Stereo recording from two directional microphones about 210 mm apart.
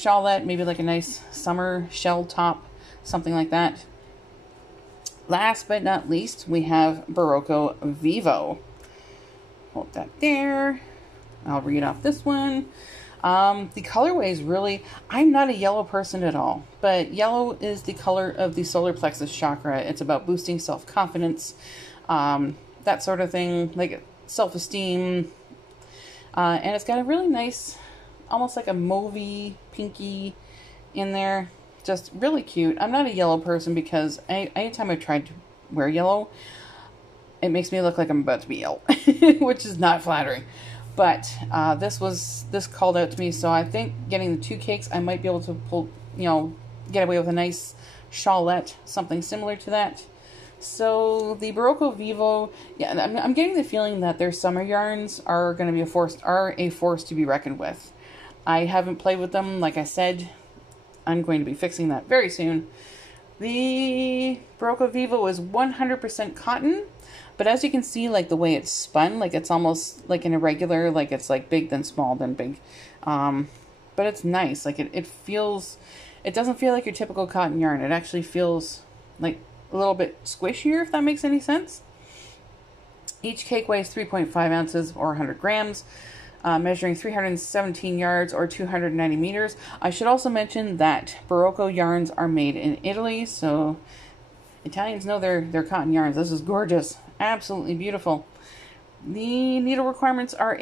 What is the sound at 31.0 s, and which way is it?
Speech, 5° left (ahead or behind).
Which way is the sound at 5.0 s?
5° left (ahead or behind).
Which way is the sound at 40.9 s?
10° left (ahead or behind).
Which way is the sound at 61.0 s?
5° left (ahead or behind).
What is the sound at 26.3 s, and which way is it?
Speech, centre (ahead or behind).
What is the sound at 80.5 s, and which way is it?
A woman's voice, 5° right (ahead or behind).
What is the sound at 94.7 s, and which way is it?
A woman's voice, 5° right (ahead or behind).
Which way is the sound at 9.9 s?
Centre (ahead or behind).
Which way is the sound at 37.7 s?
Centre (ahead or behind).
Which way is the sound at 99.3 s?
5° left (ahead or behind).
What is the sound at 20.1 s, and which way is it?
Speech, centre (ahead or behind).